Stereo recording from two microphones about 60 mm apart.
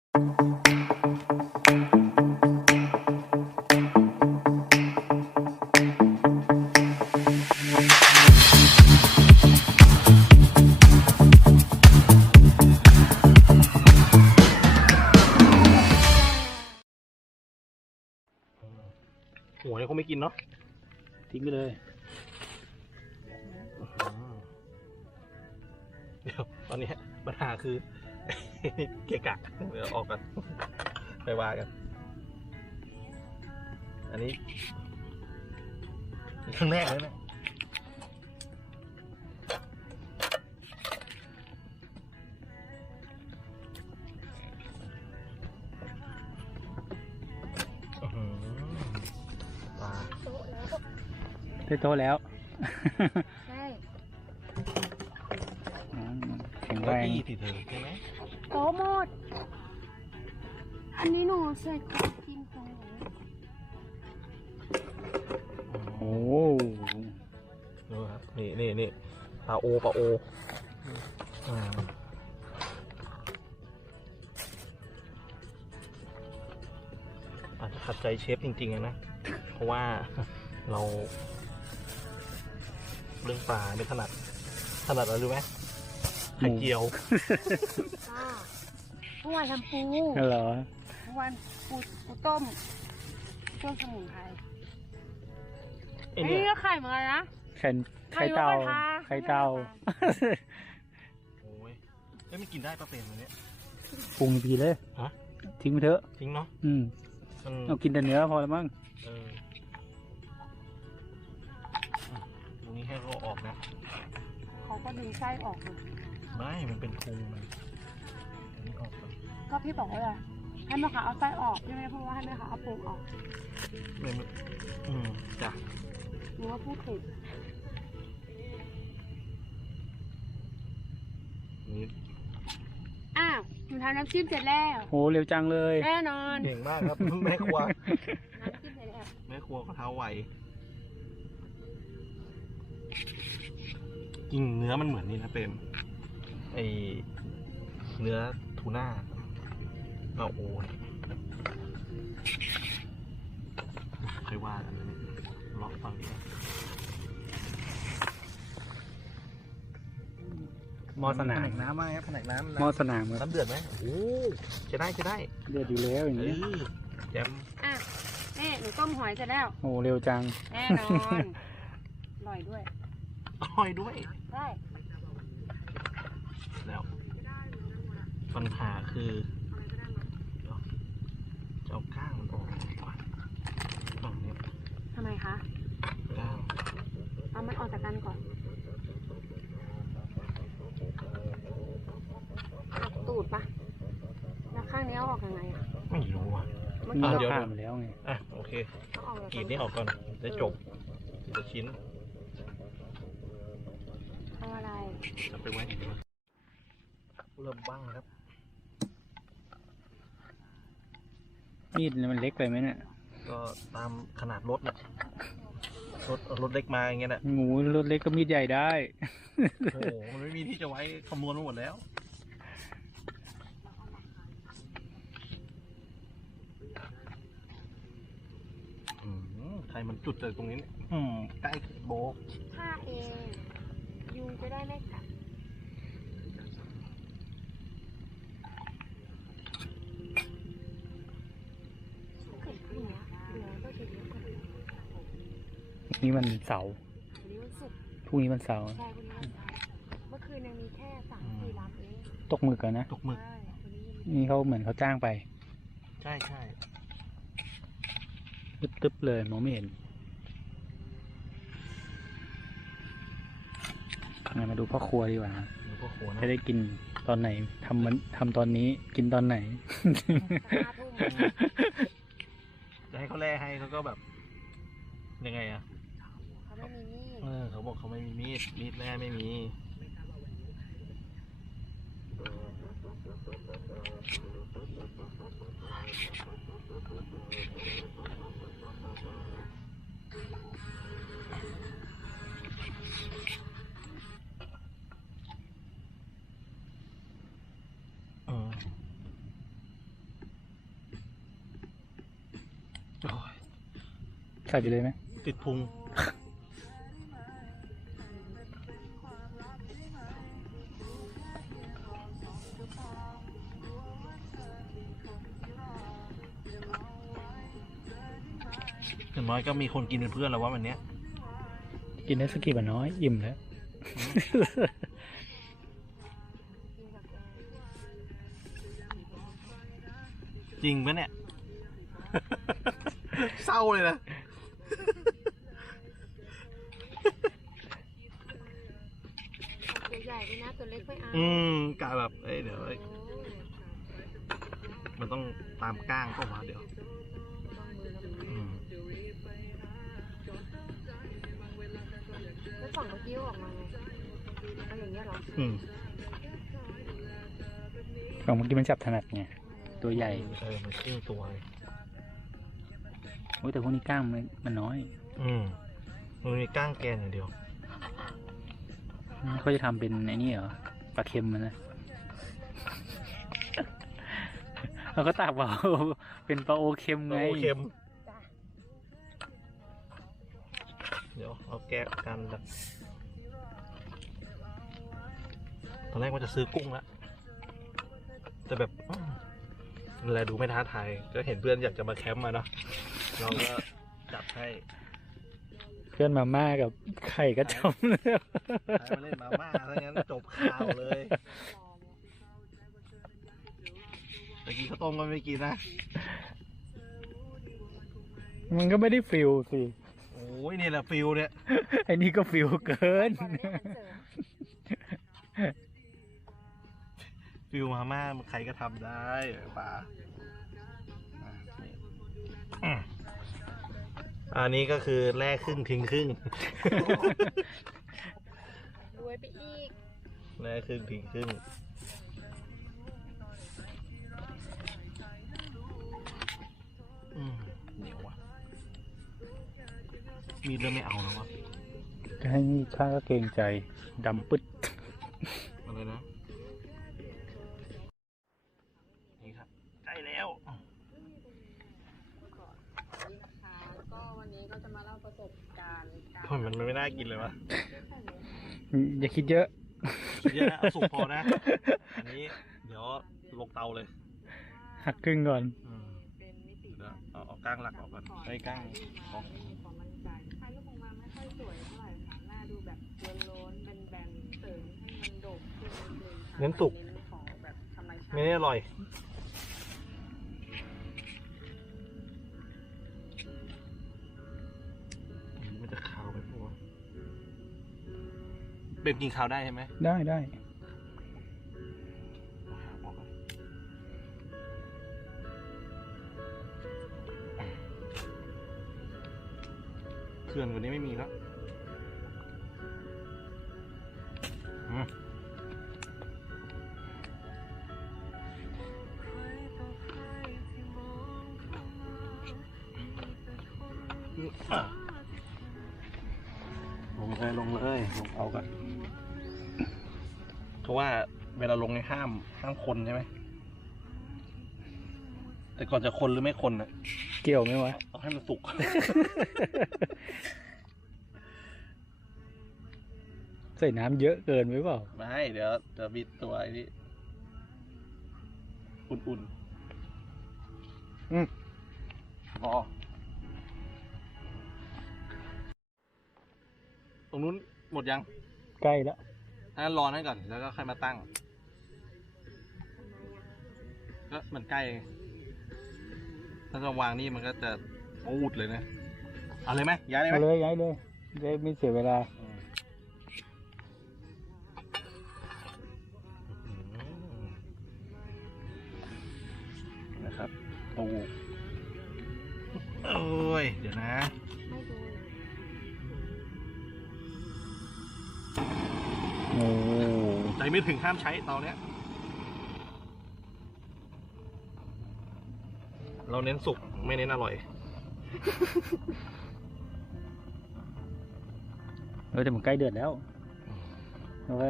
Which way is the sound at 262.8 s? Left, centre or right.
Left.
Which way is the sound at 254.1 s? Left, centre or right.
Left.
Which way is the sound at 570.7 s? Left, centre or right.
Centre.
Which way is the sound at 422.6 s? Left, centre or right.
Centre.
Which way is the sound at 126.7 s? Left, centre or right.
Right.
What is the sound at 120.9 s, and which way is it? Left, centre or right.
Speech, right.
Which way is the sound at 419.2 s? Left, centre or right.
Centre.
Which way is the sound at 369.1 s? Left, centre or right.
Centre.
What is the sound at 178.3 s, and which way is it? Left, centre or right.
Speech, centre.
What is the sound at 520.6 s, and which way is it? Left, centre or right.
Vehicle, centre.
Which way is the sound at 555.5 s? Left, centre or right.
Left.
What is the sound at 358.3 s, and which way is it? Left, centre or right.
Speech, centre.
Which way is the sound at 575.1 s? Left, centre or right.
Left.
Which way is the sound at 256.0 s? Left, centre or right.
Right.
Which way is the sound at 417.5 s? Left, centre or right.
Centre.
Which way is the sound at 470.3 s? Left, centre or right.
Left.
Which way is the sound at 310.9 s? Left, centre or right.
Centre.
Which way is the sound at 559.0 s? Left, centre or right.
Centre.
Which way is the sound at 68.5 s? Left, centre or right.
Left.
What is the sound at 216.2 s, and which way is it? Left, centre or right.
Speech, centre.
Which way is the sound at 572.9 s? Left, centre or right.
Centre.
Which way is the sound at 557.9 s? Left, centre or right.
Centre.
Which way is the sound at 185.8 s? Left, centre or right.
Centre.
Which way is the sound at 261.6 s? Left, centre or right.
Centre.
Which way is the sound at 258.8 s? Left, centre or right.
Centre.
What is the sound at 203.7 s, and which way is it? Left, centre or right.
Vehicle, left.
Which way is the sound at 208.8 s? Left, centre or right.
Right.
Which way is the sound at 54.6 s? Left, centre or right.
Right.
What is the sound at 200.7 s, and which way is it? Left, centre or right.
Vehicle, left.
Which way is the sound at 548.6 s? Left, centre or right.
Centre.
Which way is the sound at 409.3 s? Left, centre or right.
Centre.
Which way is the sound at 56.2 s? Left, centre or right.
Right.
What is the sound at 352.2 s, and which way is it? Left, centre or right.
Vehicle, centre.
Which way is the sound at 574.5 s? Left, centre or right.
Centre.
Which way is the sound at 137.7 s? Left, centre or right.
Centre.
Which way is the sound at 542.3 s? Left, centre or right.
Centre.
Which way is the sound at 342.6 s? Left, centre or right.
Centre.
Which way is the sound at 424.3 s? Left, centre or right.
Centre.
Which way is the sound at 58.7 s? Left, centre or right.
Right.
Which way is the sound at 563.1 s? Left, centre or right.
Left.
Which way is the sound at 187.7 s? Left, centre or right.
Right.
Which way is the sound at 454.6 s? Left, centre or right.
Left.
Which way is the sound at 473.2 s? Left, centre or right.
Left.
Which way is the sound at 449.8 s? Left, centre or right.
Centre.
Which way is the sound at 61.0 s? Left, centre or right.
Right.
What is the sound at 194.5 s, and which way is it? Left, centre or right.
Speech, right.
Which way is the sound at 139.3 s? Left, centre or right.
Centre.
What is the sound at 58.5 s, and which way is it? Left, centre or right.
Speech, right.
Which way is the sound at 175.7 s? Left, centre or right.
Centre.